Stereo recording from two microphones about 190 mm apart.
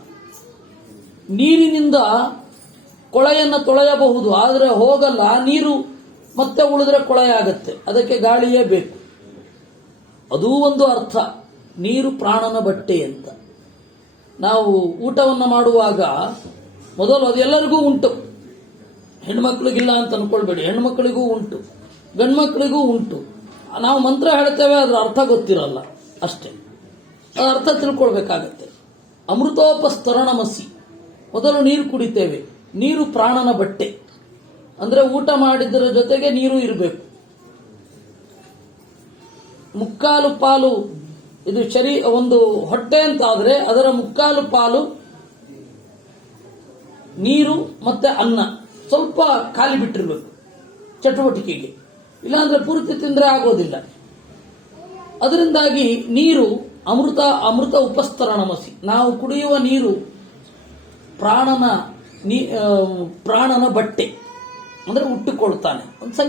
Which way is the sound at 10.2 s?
30° left (ahead or behind).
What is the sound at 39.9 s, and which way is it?
Speech, 25° left (ahead or behind).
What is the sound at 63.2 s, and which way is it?
Speech, 35° left (ahead or behind).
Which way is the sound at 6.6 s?
35° left (ahead or behind).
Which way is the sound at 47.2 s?
30° left (ahead or behind).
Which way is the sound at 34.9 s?
25° left (ahead or behind).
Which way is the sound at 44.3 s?
35° left (ahead or behind).